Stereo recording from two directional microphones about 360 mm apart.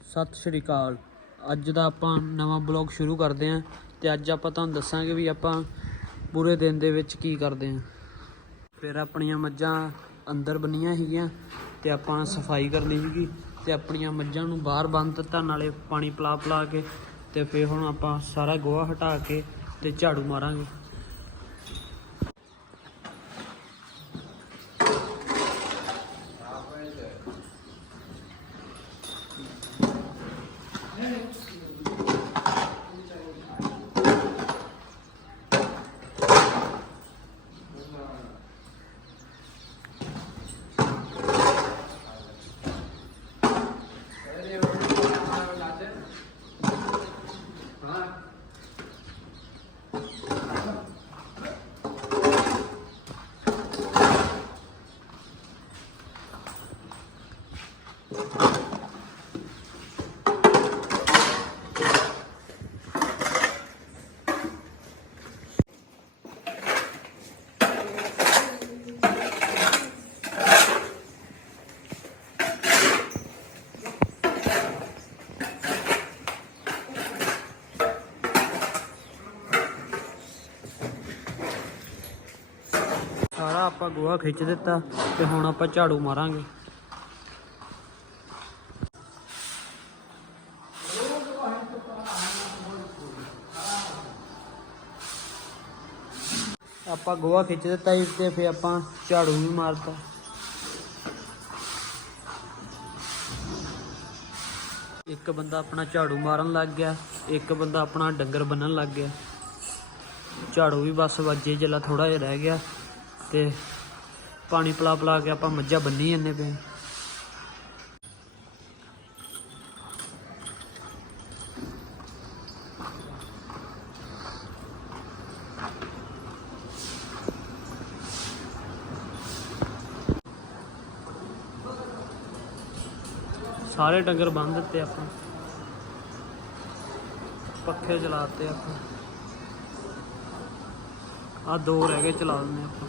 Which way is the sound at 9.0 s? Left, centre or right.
Centre.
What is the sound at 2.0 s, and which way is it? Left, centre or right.
Speech, centre.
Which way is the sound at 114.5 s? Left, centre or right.
Centre.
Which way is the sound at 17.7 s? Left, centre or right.
Centre.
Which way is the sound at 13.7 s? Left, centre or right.
Centre.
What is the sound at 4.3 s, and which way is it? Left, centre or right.
Speech, centre.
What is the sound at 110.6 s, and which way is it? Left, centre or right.
Speech, centre.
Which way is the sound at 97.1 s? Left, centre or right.
Centre.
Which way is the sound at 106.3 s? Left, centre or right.
Left.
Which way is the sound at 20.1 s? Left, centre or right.
Centre.